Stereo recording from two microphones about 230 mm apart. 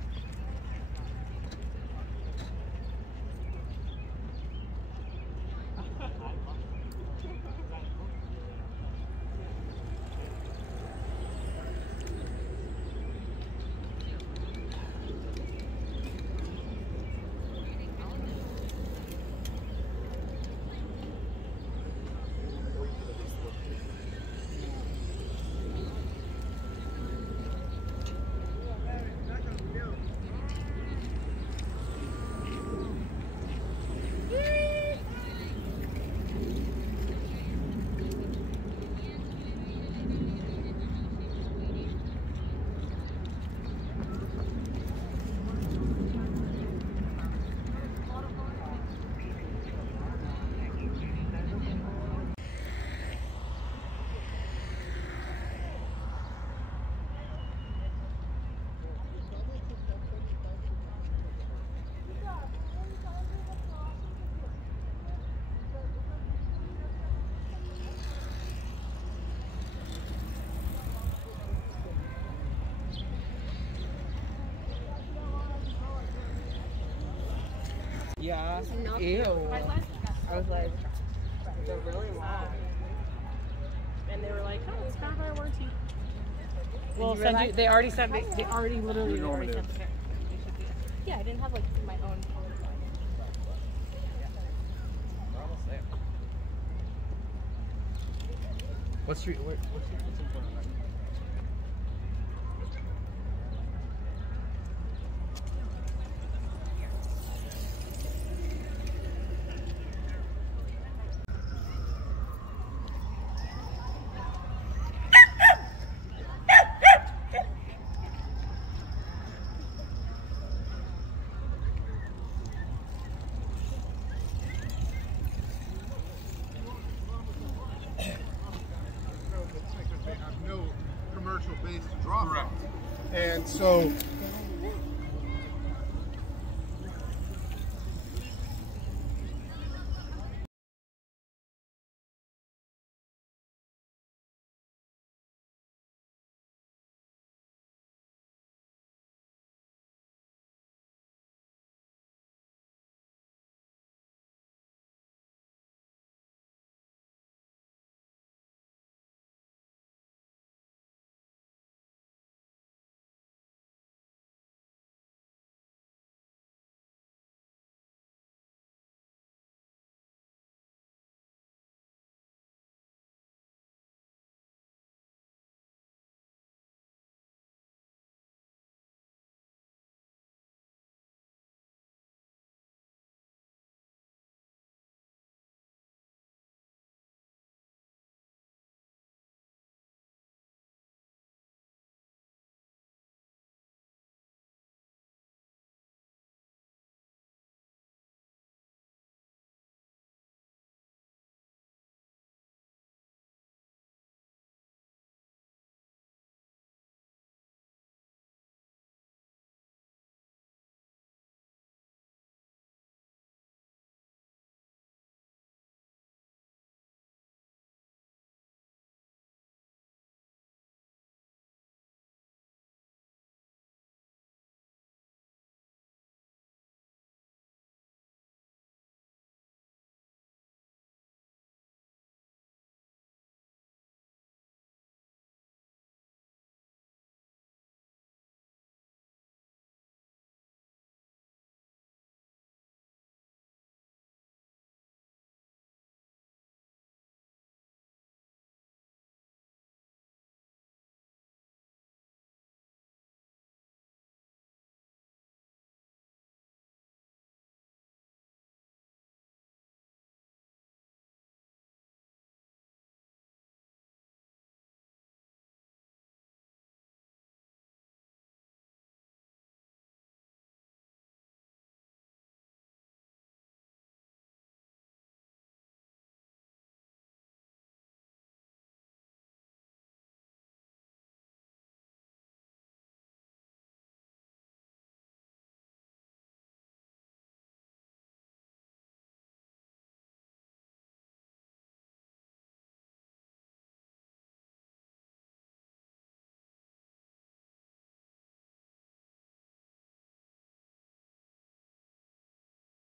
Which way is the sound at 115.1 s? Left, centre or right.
Right.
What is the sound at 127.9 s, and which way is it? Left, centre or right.
Vehicle, left.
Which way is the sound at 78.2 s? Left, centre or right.
Right.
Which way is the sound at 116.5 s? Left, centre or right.
Right.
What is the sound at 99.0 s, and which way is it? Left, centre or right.
Speech, right.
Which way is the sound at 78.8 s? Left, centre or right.
Right.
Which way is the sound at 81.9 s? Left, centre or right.
Centre.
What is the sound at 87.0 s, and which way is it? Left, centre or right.
Speech, right.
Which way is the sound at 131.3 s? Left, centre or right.
Centre.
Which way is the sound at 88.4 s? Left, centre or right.
Centre.